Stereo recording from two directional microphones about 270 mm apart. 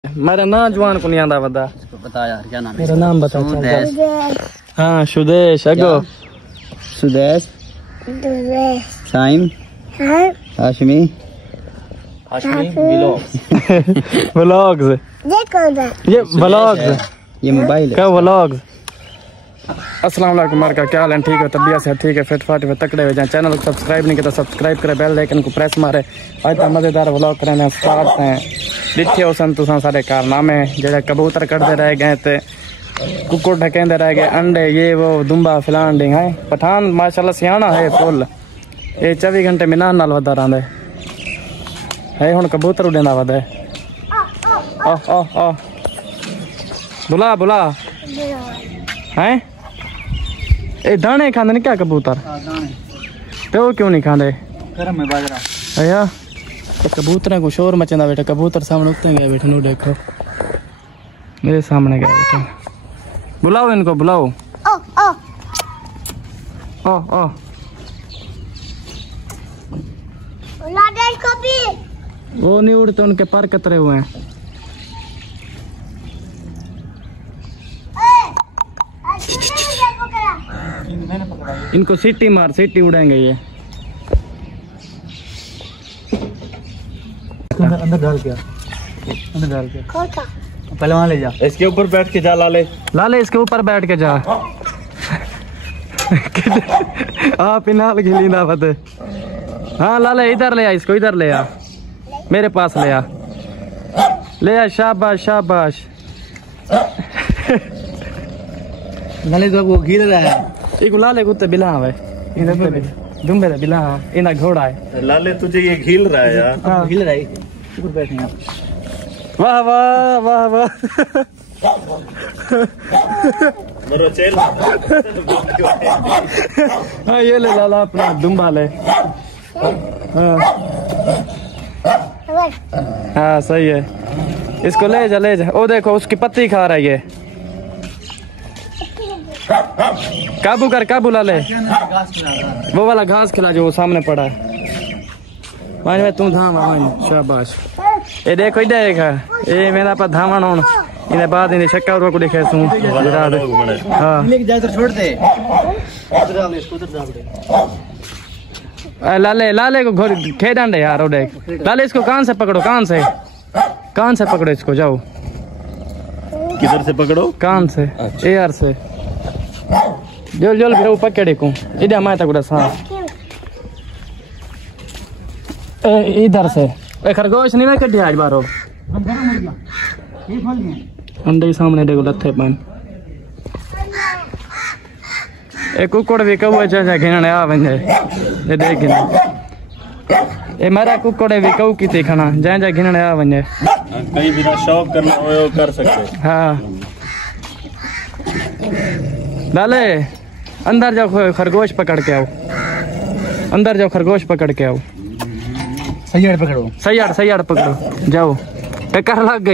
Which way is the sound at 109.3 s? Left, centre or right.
Left.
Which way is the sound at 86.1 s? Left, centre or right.
Left.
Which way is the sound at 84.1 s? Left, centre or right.
Right.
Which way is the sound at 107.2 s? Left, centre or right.
Centre.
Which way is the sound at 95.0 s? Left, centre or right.
Centre.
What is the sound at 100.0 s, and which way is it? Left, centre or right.
A man's voice, centre.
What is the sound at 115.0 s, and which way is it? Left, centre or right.
A man's voice, left.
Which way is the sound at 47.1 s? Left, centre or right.
Centre.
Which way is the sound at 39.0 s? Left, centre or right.
Centre.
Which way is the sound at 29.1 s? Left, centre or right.
Centre.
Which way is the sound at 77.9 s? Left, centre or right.
Centre.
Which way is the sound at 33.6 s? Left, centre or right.
Centre.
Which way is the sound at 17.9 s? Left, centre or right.
Centre.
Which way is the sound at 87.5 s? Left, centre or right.
Centre.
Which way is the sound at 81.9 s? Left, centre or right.
Right.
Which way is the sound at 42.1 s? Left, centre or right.
Centre.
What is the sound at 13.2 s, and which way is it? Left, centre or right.
Speech, centre.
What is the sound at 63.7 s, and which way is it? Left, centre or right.
Crow, centre.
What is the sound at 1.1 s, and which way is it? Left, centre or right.
Speech, centre.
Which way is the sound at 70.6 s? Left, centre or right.
Centre.